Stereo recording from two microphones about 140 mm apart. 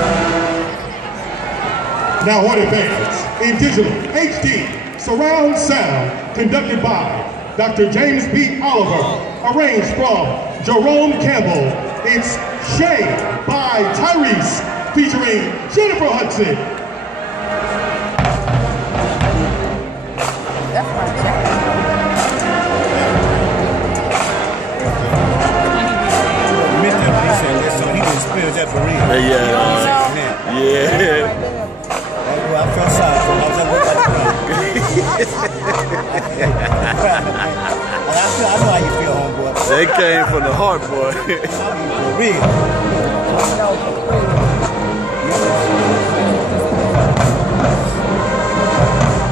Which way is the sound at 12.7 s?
25° right (ahead or behind).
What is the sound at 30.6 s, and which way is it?
Music, centre (ahead or behind).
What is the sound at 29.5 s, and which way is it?
Music, 20° left (ahead or behind).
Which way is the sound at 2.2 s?
30° right (ahead or behind).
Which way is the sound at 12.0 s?
25° right (ahead or behind).